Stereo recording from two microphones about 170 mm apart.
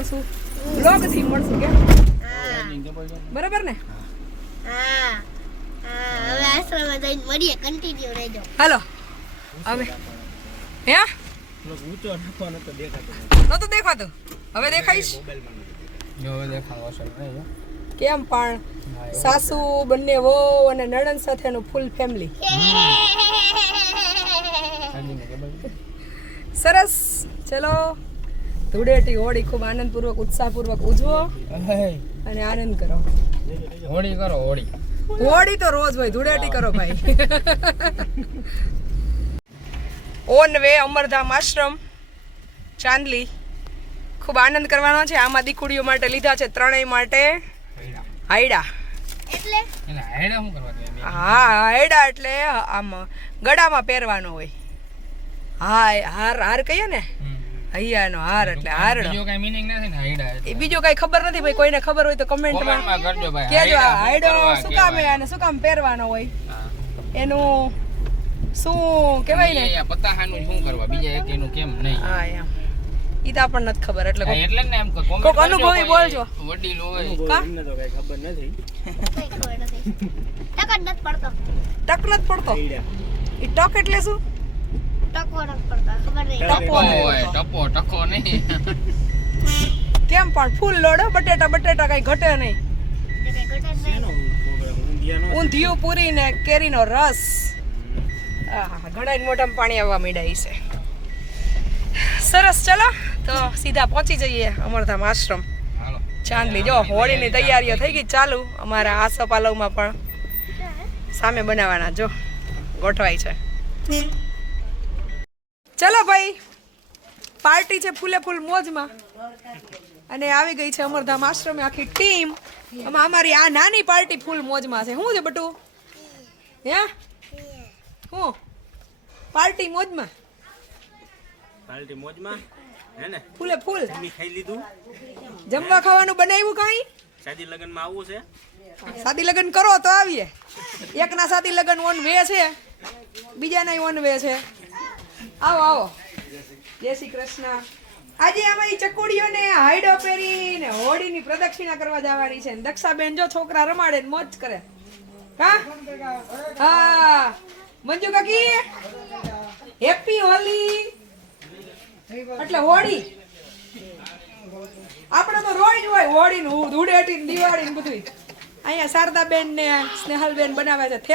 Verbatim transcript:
Blog થી મળશું કે બરાબર ને? હા હવે આશ્રમમાં જઈને મળીએ, કન્ટિન્યુ રહેજો. હાલો હવે હે ઊંચો નતો નતો દેખાતો નતો દેખાતો હવે દેખાઈશ. હવે દેખાણો અસર નહીં કેમ પણ સાસુ બંને વહુ અને નણંદ સાથેનું ફૂલ ફેમિલી સરસ. ચલો ધૂળેટી હોળી ખૂબ આનંદપૂર્વક ઉત્સાહપૂર્વક ઉજવો અને આનંદ કરો. હોળી કરો હોળી હોળી તો રોજ હોય, ધૂળેટી કરો ભાઈ. ઓન વે અમરધામ આશ્રમ ચાંદલી. ખૂબ આનંદ કરવાનો છે. આમાં દીકુડીઓ માટે લીધા છે ત્રણેય માટે હાયડા. એટલે એને હાયડા શું કરવા દે? હા હાયડા એટલે આમ ગળામાં પહેરવાનો હોય. હા હાર હાર કહીએ ને, હૈયાનો હાર એટલે હારડો. બીજો કઈ મીનિંગ નથી ને હાયડા? એ બીજો કઈ ખબર નથી ભાઈ, કોઈને ખબર હોય તો કમેન્ટમાં કરજો ભાઈ. કેજો આ હાયડો શું કામ હે અને શું કામ પહેરવાનો હોય, એનું શું કહેવાય ને પતાહાનું શું કરવા, બીજા એક એનું કેમ નહીં. હા એમ ઈ તો આપણને નથી ખબર એટલે એટલે ને એમ કોમેન્ટ કોક અનુભવી બોલજો. વડીલ હોય કા એમને તો કઈ ખબર નથી, કઈ ખબર નથી. ટક જ નથી પડતો, ટક નથી પડતો. ઈ ટક એટલે શું? ટકો નથી પડતો, ખબર નહીં. ટકો હોય ટપો ટકો નહીં. કેમ પણ ફૂલ લોડો બટેટા બટેટા કઈ ઘટે નહીં. કઈ ઘટે નહીં. ઊંધિયું પૂરી ને કેરીનો રસ. આહા ઘણા મોઢામાં પાણી આવવા માંડ્યા છે. સરસ. ચલો તો સીધા પહોંચી જઈએ અમરધામ આશ્રમ ચાંદલી. જો હોળીની તૈયારીઓ થઈ ગઈ ચાલુ. અમારા આસોપાલવમાં પણ સામે બનાવવાના જો ગોઠવાય છે. ચલો ભાઈ પાર્ટી છે ફૂલે ફૂલ મોજમાં. અને આવી ગઈ છે અમરધામ આશ્રમે આખી ટીમ. આમાં અમારી આ નાની પાર્ટી ફૂલ મોજમાં છે. શું છે બટુ? હે હું પાર્ટી મોજમાં પાર્ટી મોજમાં હે ને ફૂલે ફૂલ. મી ખાઈ લીધું? જમવા ખાવાનું બનાવ્યું કાઈ? શાદી લગન માં આવવું છે? શાદી લગન કરો તો આવીએ. એક ના શાદી લગન ઓન વે છે, બીજા ના ઓન વે છે. આવો આવો. જય શ્રી કૃષ્ણ. આજે અમારી ચકોડીઓને હાઈડો પહેરી ને હોળીની પ્રદક્ષિણા કરવા જવાની છે. દક્ષાબેન જો છોકરા રમાડે ને મોજ કરે. કા હા મંજુ કાકી હેપી હોલી. એટલે હોળી આપણે તો રોજ હોય હોળી નું, ધૂળેટી, દિવાળી ને બધું. અહીંયા શારદાબેન ને સ્નેહલબેન બનાવે છે.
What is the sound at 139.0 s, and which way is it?
Speech, 25° right (ahead or behind).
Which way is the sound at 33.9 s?
30° right (ahead or behind).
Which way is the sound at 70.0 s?
70° left (ahead or behind).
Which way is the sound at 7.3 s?
50° left (ahead or behind).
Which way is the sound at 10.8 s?
10° left (ahead or behind).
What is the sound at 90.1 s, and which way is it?
Speech, 20° right (ahead or behind).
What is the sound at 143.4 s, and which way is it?
Speech, 20° right (ahead or behind).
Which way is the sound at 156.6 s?
35° right (ahead or behind).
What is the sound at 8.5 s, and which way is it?
Speech, 5° right (ahead or behind).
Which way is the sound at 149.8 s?
45° right (ahead or behind).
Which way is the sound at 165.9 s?
35° right (ahead or behind).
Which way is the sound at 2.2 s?
20° left (ahead or behind).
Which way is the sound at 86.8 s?
60° left (ahead or behind).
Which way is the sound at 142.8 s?
15° right (ahead or behind).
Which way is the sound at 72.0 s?
10° right (ahead or behind).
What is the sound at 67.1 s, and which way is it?
Speech, 50° right (ahead or behind).